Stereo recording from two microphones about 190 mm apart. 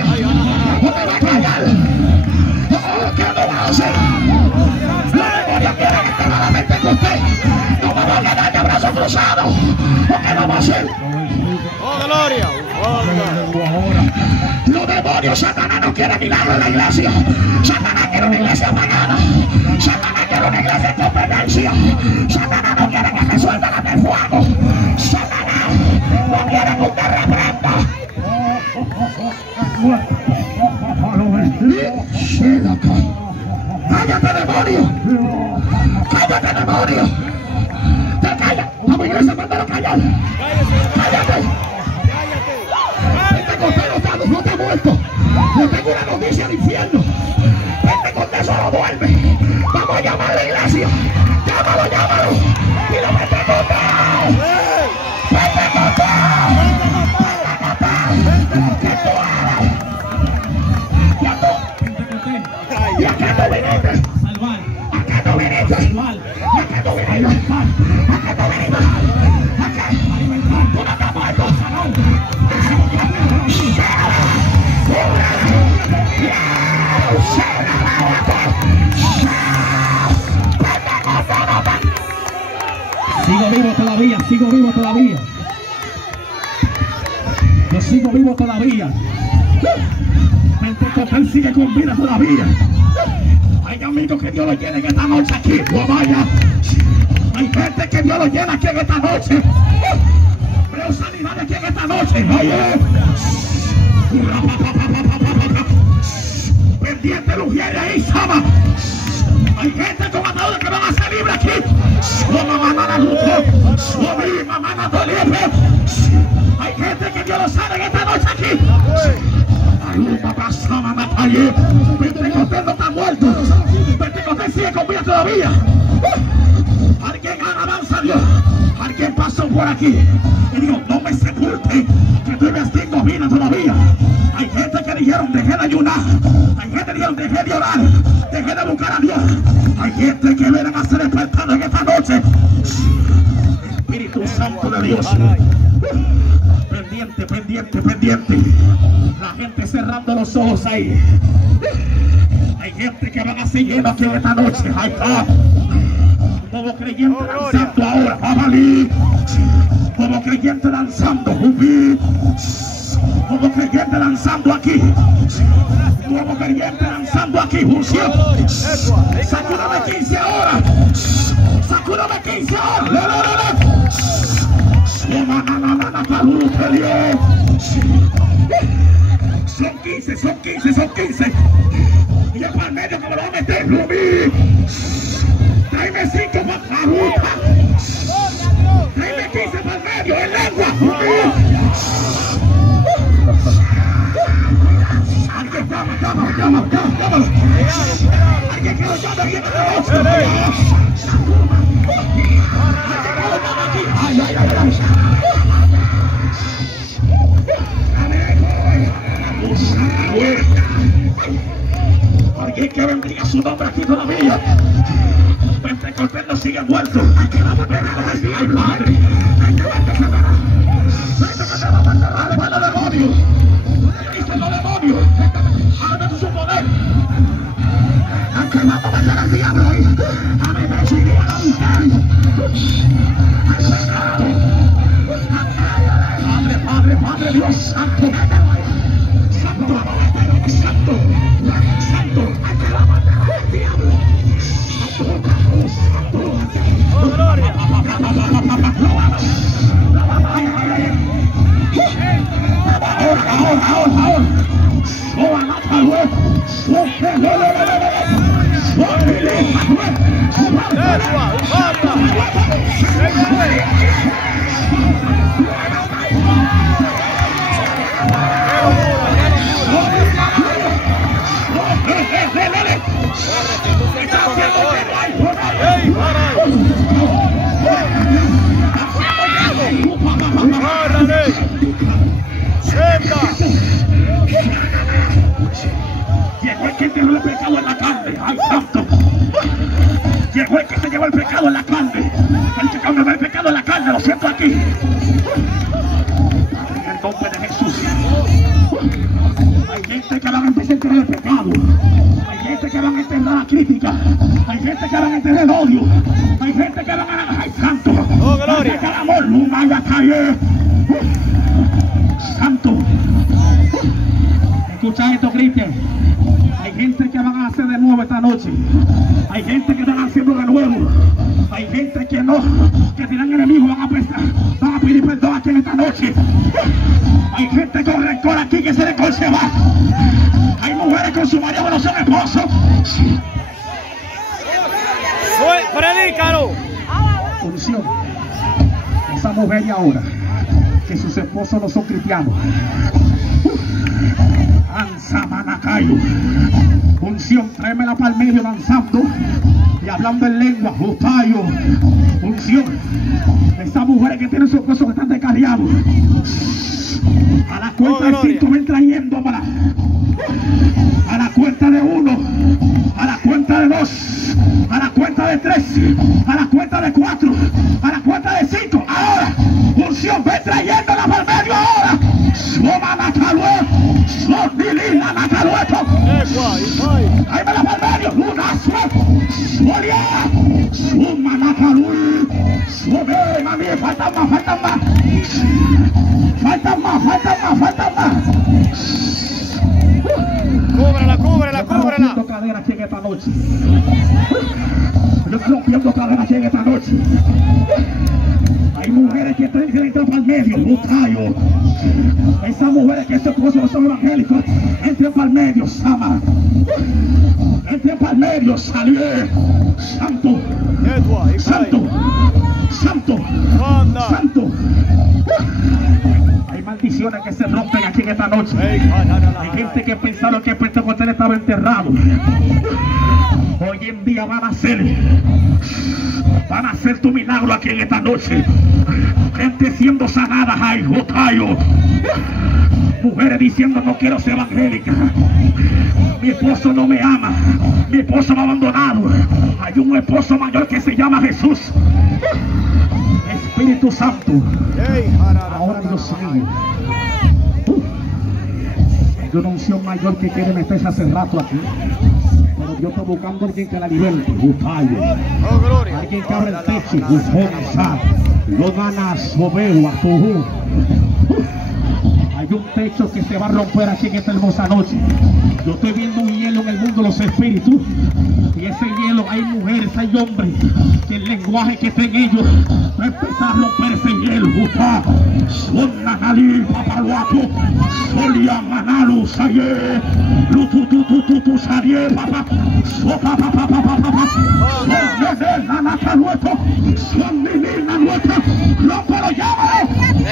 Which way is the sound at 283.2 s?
55° right (ahead or behind).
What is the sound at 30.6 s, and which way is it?
Music, 30° right (ahead or behind).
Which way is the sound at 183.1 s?
60° right (ahead or behind).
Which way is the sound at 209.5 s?
60° right (ahead or behind).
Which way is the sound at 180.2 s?
65° right (ahead or behind).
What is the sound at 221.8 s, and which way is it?
Music, 20° right (ahead or behind).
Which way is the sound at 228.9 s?
20° right (ahead or behind).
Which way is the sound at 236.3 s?
25° right (ahead or behind).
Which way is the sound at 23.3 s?
25° right (ahead or behind).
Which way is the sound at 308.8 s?
15° right (ahead or behind).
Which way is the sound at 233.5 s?
25° right (ahead or behind).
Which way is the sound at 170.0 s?
25° right (ahead or behind).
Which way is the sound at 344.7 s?
10° right (ahead or behind).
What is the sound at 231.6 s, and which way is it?
Music, 20° right (ahead or behind).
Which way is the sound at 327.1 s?
15° right (ahead or behind).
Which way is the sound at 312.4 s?
20° right (ahead or behind).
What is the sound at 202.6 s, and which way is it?
Music, 30° right (ahead or behind).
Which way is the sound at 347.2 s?
10° right (ahead or behind).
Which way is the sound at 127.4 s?
20° right (ahead or behind).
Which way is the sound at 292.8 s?
10° right (ahead or behind).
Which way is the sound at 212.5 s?
35° right (ahead or behind).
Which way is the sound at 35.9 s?
30° right (ahead or behind).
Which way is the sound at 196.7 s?
35° right (ahead or behind).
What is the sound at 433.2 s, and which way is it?
Speech, 10° right (ahead or behind).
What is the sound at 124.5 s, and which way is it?
Music, 25° right (ahead or behind).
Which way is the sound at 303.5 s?
20° right (ahead or behind).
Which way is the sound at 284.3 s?
55° right (ahead or behind).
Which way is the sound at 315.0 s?
30° right (ahead or behind).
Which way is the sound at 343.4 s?
15° right (ahead or behind).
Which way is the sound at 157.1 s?
5° right (ahead or behind).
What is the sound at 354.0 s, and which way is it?
Speech, 10° right (ahead or behind).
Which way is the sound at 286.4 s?
45° right (ahead or behind).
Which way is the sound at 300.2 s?
20° right (ahead or behind).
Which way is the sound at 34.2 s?
30° right (ahead or behind).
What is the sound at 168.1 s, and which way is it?
Speech, 25° right (ahead or behind).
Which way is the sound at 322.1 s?
20° right (ahead or behind).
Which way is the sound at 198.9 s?
35° right (ahead or behind).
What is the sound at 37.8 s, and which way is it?
Dog, 25° right (ahead or behind).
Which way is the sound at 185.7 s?
55° right (ahead or behind).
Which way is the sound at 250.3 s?
35° right (ahead or behind).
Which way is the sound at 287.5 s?
30° right (ahead or behind).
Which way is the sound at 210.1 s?
60° right (ahead or behind).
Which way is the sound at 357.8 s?
5° left (ahead or behind).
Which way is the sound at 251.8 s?
30° right (ahead or behind).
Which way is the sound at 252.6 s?
35° right (ahead or behind).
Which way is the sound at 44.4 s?
40° right (ahead or behind).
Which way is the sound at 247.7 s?
30° right (ahead or behind).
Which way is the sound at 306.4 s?
20° right (ahead or behind).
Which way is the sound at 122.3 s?
20° right (ahead or behind).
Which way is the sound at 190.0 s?
60° right (ahead or behind).